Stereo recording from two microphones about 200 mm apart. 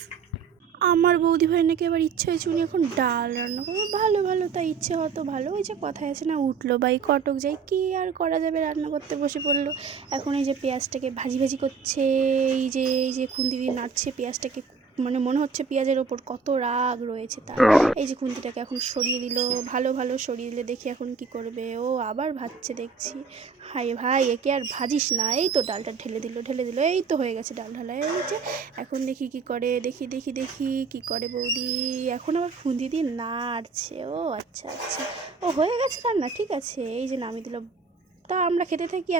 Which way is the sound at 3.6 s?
35° right (ahead or behind).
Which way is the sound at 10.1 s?
25° right (ahead or behind).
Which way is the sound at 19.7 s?
40° right (ahead or behind).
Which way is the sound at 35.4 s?
25° right (ahead or behind).